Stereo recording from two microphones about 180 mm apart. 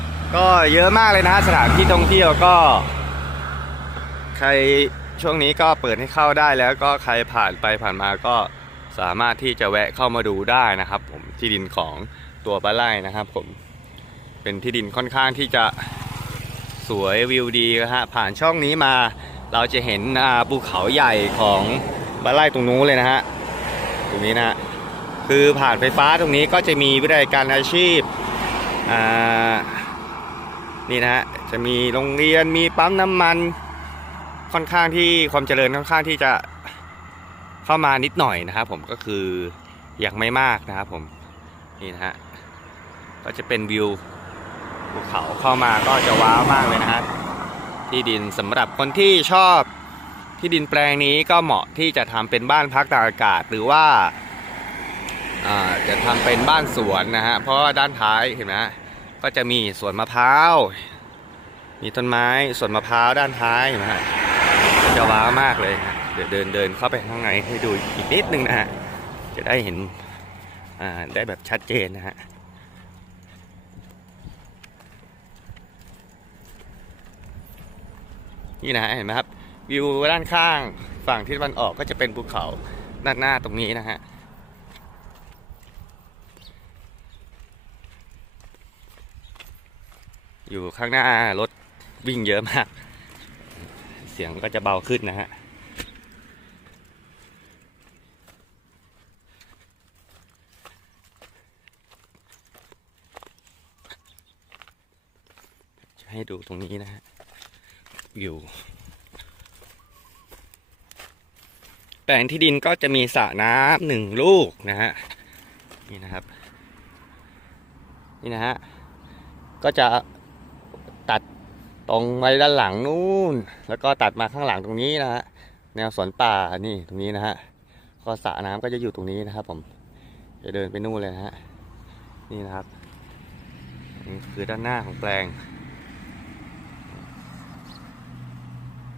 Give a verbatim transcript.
ก็เยอะมากเลยนะสถานที่ท่องเที่ยวก็ใครช่วงนี้ก็เปิดให้เข้าได้แล้วก็ใครผ่านไปผ่านมาก็สามารถที่จะแวะเข้ามาดูได้นะครับผมที่ดินของตัวปลาไหลนะครับผมเป็นที่ดินค่อนข้างที่จะสวยวิวดีนะฮะผ่านช่องนี้มาเราจะเห็นภูเขาใหญ่ของปลาไหลตรงนู้นเลยนะฮะตรงนี้นะคือผ่านไฟฟ้าตรงนี้ก็จะมีวิทยาการอาชีพอ่านี่นะฮะจะมีโรงเรียนมีปั๊มน้ำมันค่อนข้างที่ความเจริญค่อนข้างที่จะเข้ามานิดหน่อยนะครับผมก็คือยังไม่มากนะครับผมนี่นะฮะก็จะเป็นวิวภูเขาเข้ามาก็จะว้าวมากเลยนะฮะที่ดินสำหรับคนที่ชอบที่ดินแปลงนี้ก็เหมาะที่จะทำเป็นบ้านพักตากอากาศหรือว่าจะทำเป็นบ้านสวนนะฮะเพราะว่าด้านท้ายเห็นไหมก็จะมีสวนมะพร้าวมีต้นไม้สวนมะพร้าวด้านท้ายเห็นไหมฮะจะว้าวมากเลยนะเดี๋ยวเดินเดินเข้าไปข้างในให้ดูอีกนิดนึงนะฮะจะได้เห็นได้แบบชัดเจนนะฮะนี่นะเห็นไหมครับวิวด้านข้างฝั่งทิศตะวันออกก็จะเป็นภูเขาด้านหน้าตรงนี้นะฮะอยู่ข้างหน้ารถวิ่งเยอะมากเสียงก็จะเบาขึ้นนะฮะจะให้ดูตรงนี้นะฮะวิวแปลงที่ดินก็จะมีสระน้ำหนึ่งลูกนะฮะนี่นะครับนี่นะฮะก็จะตัดตรงไปด้านหลังนู่นแล้วก็ตัดมาข้างหลังตรงนี้นะฮะแนวสวนป่านี่ตรงนี้นะฮะก็สระน้ำก็จะอยู่ตรงนี้นะครับผมจะเดินไปนู่นเลยนะฮะนี่นะครับนี่คือด้านหน้าของแปลง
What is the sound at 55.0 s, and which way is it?
Vehicle, 45° left (ahead or behind).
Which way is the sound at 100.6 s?
5° right (ahead or behind).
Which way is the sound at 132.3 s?
10° left (ahead or behind).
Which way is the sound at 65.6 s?
35° right (ahead or behind).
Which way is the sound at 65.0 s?
25° right (ahead or behind).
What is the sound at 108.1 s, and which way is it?
Speech, 30° left (ahead or behind).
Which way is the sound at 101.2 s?
5° right (ahead or behind).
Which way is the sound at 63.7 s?
60° left (ahead or behind).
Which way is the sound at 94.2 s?
30° left (ahead or behind).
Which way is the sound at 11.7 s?
5° left (ahead or behind).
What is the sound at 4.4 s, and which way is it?
Speech, 10° left (ahead or behind).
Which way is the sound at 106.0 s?
35° left (ahead or behind).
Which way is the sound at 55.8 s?
50° left (ahead or behind).